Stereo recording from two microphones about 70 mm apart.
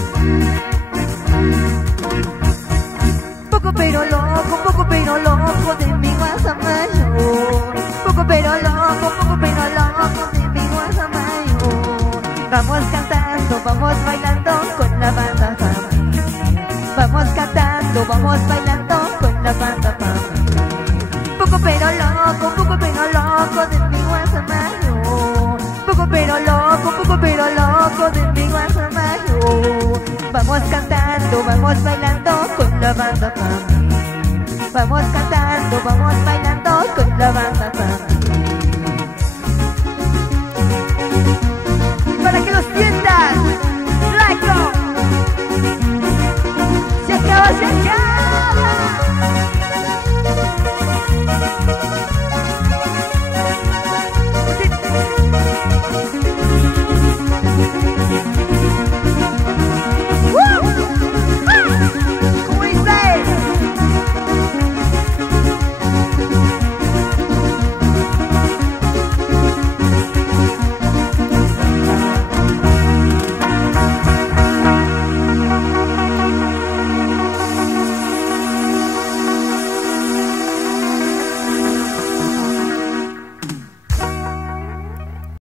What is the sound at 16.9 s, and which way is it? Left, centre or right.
Music, right.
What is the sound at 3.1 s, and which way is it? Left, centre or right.
Music, right.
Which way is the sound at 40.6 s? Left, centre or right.
Right.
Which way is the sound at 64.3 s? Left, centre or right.
Right.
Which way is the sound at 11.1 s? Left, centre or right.
Right.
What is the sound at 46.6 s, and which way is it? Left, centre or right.
Music, right.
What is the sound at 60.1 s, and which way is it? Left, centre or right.
Music, right.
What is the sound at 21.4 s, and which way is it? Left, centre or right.
Music, right.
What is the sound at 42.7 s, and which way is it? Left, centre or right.
Music, right.